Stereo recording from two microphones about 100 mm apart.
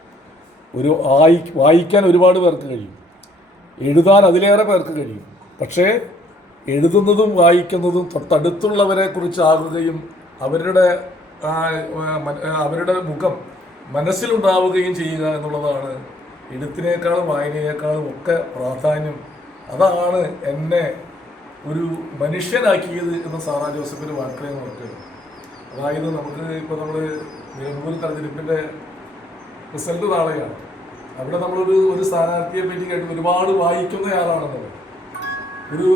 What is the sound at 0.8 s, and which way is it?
A man's voice, 90° left.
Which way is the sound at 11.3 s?
20° left (ahead or behind).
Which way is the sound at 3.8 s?
90° left.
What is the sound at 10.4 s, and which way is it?
A man's voice, 35° left (ahead or behind).